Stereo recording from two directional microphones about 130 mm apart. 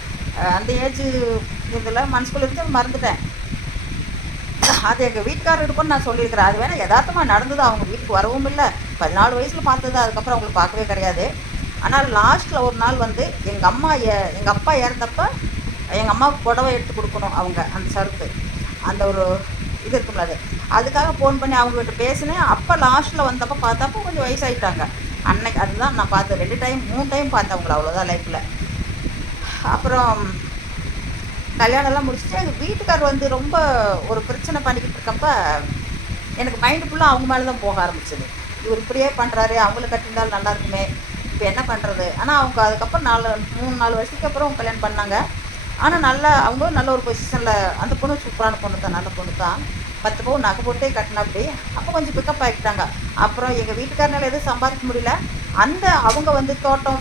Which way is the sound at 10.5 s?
20° right (ahead or behind).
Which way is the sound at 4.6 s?
20° right (ahead or behind).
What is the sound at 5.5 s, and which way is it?
A woman's voice, 15° right (ahead or behind).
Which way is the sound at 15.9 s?
15° right (ahead or behind).